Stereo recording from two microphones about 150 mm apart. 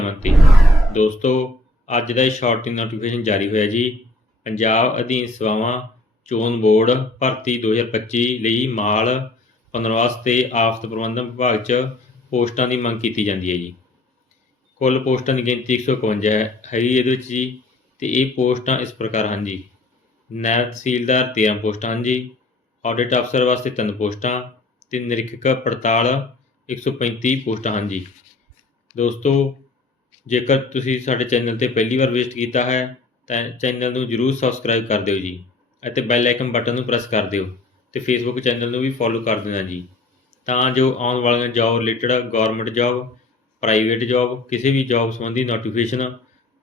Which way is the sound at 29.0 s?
50° left (ahead or behind).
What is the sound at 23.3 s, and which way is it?
Speech, 50° left (ahead or behind).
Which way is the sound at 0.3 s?
Centre (ahead or behind).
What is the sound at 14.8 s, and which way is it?
Speech, 50° left (ahead or behind).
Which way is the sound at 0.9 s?
50° left (ahead or behind).